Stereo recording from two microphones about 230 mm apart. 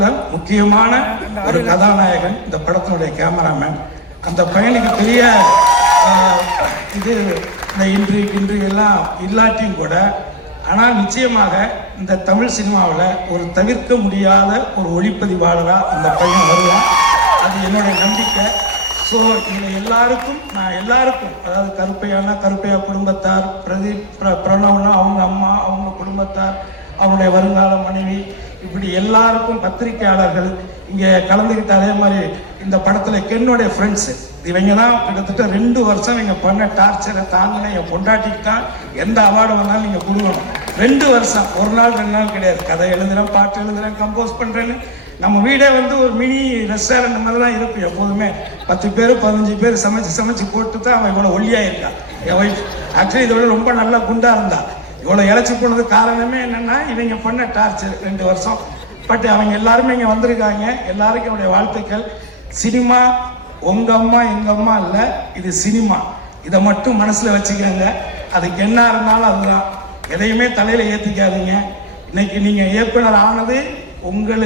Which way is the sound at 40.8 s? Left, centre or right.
Right.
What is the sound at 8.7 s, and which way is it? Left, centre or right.
A man's voice, right.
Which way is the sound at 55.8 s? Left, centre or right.
Right.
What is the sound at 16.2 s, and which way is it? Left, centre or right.
Speech, centre.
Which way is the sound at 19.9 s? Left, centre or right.
Right.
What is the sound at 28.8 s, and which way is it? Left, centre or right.
Speech, right.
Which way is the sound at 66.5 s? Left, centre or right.
Right.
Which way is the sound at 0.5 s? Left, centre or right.
Right.